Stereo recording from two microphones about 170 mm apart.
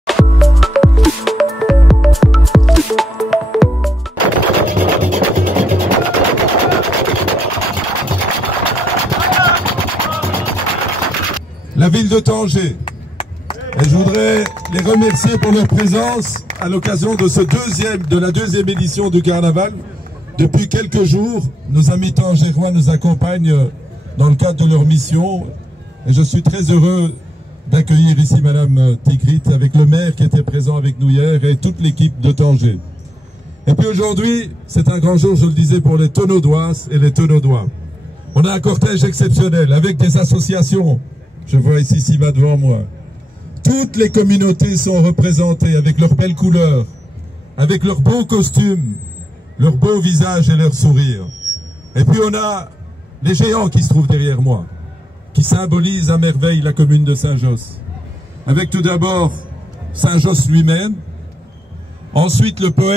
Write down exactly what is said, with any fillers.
La ville de Tanger. Et je voudrais les remercier pour leur présence à l'occasion de ce deuxième, de la deuxième édition du carnaval. Depuis quelques jours, nos amis tangérois nous accompagnent dans le cadre de leur mission. Et je suis très heureux d'accueillir ici Madame Tigrit avec le maire qui était présent avec nous hier et toute l'équipe de Tanger. Et puis aujourd'hui, c'est un grand jour, je le disais, pour les Tonaudoises et les Tonaudois. On a un cortège exceptionnel avec des associations. Je vois ici Sima devant moi. Toutes les communautés sont représentées avec leurs belles couleurs, avec leurs beaux costumes, leurs beaux visages et leurs sourires. Et puis on a les géants qui se trouvent derrière moi, qui symbolisent à merveille la commune de Saint-Josse. Avec tout d'abord Saint-Josse lui-même, ensuite le poète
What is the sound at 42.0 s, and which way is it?
Speech, 50° right (ahead or behind).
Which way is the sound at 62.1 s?
35° right (ahead or behind).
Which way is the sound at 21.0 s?
55° right (ahead or behind).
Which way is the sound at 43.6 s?
60° right (ahead or behind).